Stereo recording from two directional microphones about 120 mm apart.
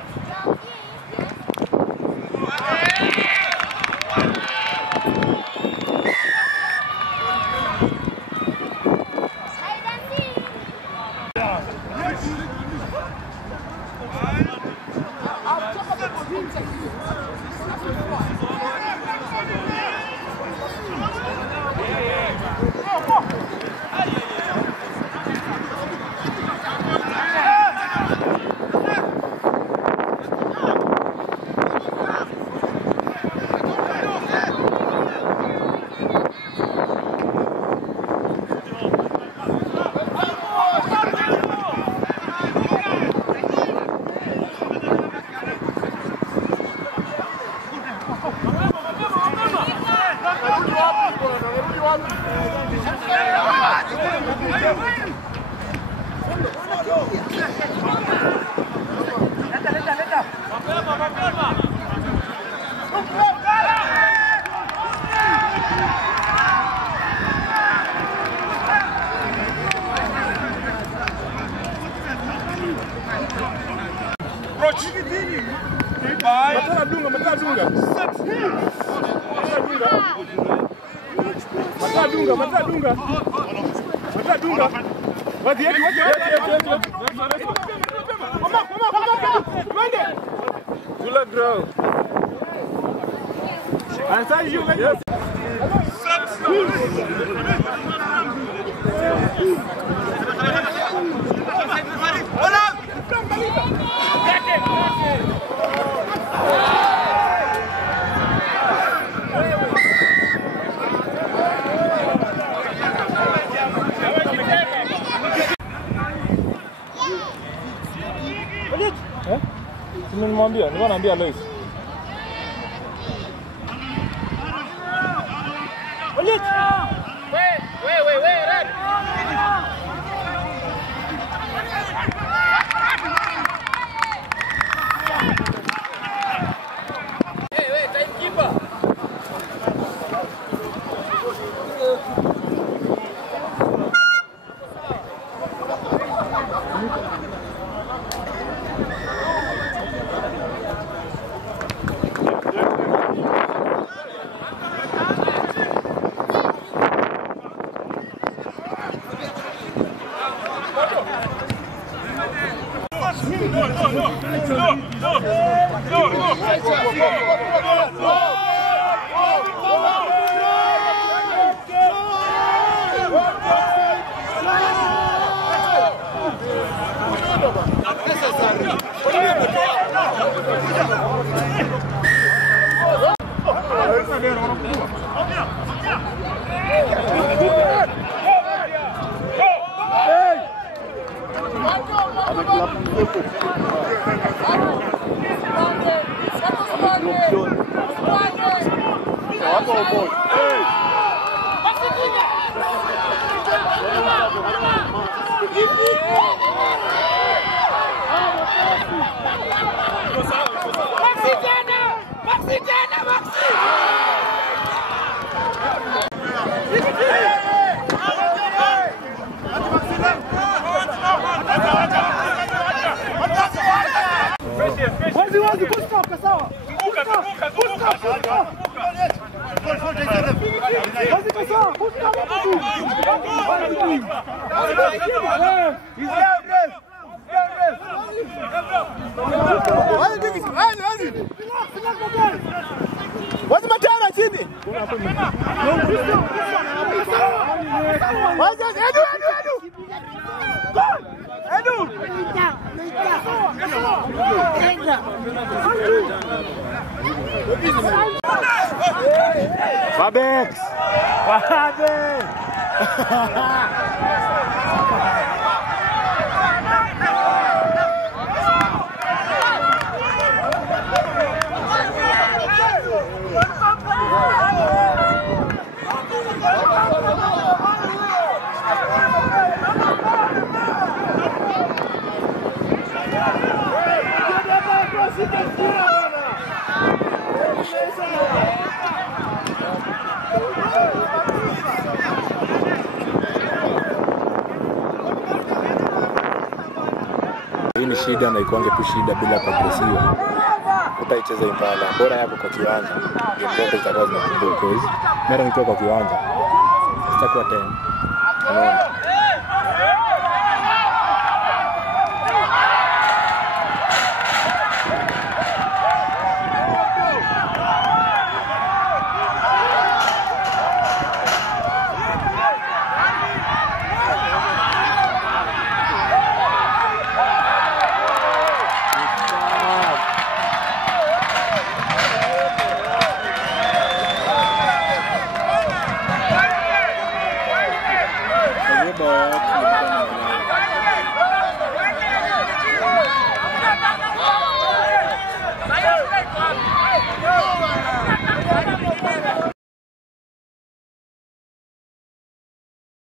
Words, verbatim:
Matadunga, matadunga. Matadunga. Wadi yeti, wadi yeti. Come on, come on, come on. Good luck, bro. I saw you, man. Yes. Nimemwambia, nilikuwa naambia Lois. Walit! Wewe, wewe, wewe, run. Hey, hey, timekeeper. Avec la pousse Wazi wazi kustoka sawa. Kustoka, kustoka, kustoka. Wazi kwa sawa, kustoka tu. Wazi wazi. Wazi matara chini. Wazi edu edu edu. Edu. Babex! Babex! Hii ni shida na ikuange tu shida bila progresiwa. Utaicheza impala. Bora yako kwa kiwanja. Ndio itakuwa zinakumbuka hizi. Mara nikiwa kwa kiwanja. Sitakuwa tena. Unaona?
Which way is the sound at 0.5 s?
65° left (ahead or behind).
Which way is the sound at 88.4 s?
30° right (ahead or behind).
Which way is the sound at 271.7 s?
20° left (ahead or behind).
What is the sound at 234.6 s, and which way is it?
Speech, 10° right (ahead or behind).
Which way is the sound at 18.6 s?
20° right (ahead or behind).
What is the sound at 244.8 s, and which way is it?
Speech, centre (ahead or behind).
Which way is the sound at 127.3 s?
35° right (ahead or behind).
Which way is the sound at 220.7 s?
Centre (ahead or behind).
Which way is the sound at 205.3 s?
40° left (ahead or behind).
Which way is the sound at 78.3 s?
Centre (ahead or behind).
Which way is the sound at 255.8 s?
40° right (ahead or behind).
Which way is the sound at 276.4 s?
30° left (ahead or behind).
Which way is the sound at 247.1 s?
40° right (ahead or behind).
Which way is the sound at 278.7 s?
25° left (ahead or behind).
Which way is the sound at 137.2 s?
40° left (ahead or behind).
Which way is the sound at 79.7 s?
50° left (ahead or behind).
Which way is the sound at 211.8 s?
45° left (ahead or behind).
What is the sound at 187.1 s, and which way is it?
Speech, 45° left (ahead or behind).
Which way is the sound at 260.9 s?
20° left (ahead or behind).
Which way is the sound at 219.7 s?
25° right (ahead or behind).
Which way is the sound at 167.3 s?
45° left (ahead or behind).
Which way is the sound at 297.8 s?
35° left (ahead or behind).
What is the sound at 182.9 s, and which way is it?
Vehicle, 40° left (ahead or behind).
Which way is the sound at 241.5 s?
35° right (ahead or behind).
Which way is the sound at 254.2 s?
35° right (ahead or behind).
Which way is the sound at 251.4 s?
25° left (ahead or behind).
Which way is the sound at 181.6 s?
5° right (ahead or behind).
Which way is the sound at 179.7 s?
40° left (ahead or behind).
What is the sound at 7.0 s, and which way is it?
Run, 45° left (ahead or behind).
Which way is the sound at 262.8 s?
40° left (ahead or behind).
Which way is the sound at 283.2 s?
25° left (ahead or behind).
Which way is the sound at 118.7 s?
40° left (ahead or behind).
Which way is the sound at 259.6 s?
30° left (ahead or behind).